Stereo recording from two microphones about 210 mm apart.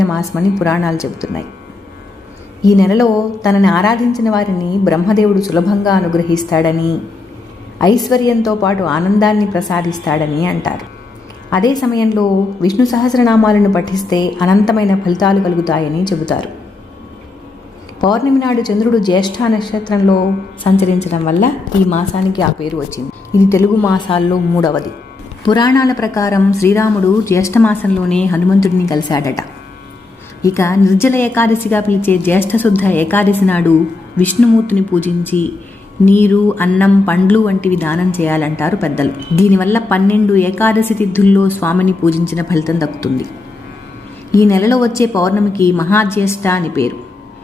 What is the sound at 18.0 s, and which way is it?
A woman's voice, 20° left (ahead or behind).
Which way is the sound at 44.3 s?
15° left (ahead or behind).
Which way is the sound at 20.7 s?
30° left (ahead or behind).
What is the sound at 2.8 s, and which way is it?
A woman's voice, centre (ahead or behind).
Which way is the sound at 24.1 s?
20° left (ahead or behind).